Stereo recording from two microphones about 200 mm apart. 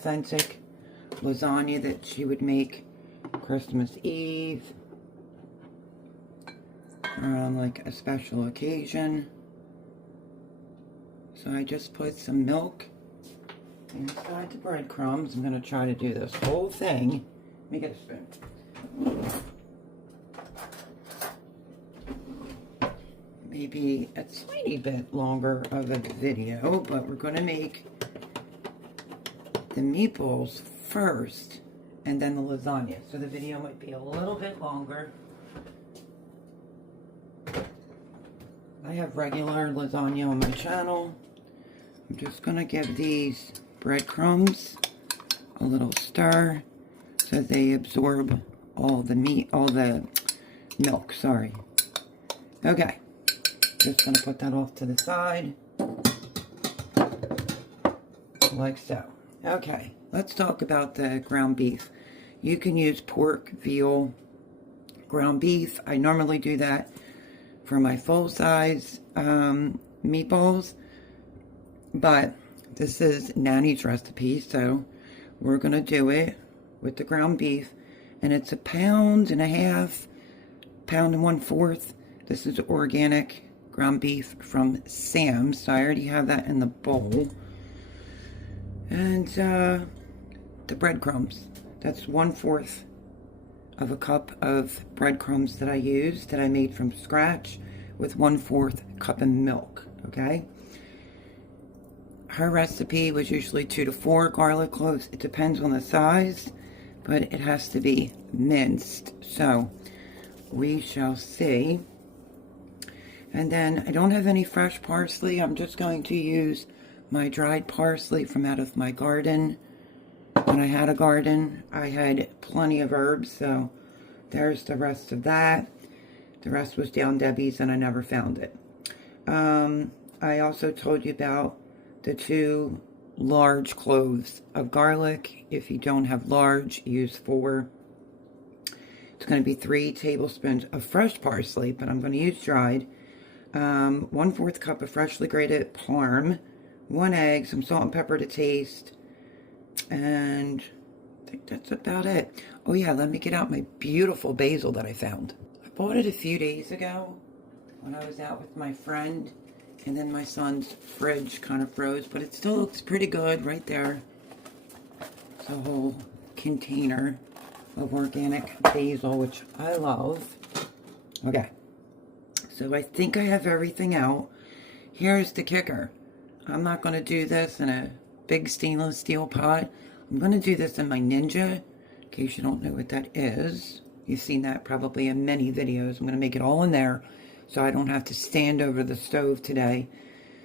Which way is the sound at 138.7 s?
55° left (ahead or behind).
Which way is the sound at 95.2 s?
60° left (ahead or behind).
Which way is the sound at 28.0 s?
35° left (ahead or behind).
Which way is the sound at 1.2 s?
50° left (ahead or behind).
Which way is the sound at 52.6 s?
55° left (ahead or behind).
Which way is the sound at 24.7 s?
30° left (ahead or behind).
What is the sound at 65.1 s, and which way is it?
Speech, 55° left (ahead or behind).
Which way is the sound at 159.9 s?
55° left (ahead or behind).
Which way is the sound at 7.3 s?
50° left (ahead or behind).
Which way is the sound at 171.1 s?
40° left (ahead or behind).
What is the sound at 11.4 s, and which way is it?
Speech, 60° left (ahead or behind).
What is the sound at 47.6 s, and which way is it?
Speech, 60° left (ahead or behind).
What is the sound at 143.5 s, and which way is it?
Speech, 60° left (ahead or behind).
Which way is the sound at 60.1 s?
55° left (ahead or behind).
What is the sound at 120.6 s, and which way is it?
Speech, 50° left (ahead or behind).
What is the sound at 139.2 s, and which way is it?
Speech, 60° left (ahead or behind).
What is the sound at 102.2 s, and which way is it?
Speech, 50° left (ahead or behind).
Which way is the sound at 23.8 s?
55° left (ahead or behind).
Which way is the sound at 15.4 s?
35° left (ahead or behind).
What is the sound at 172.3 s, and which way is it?
Speech, 60° left (ahead or behind).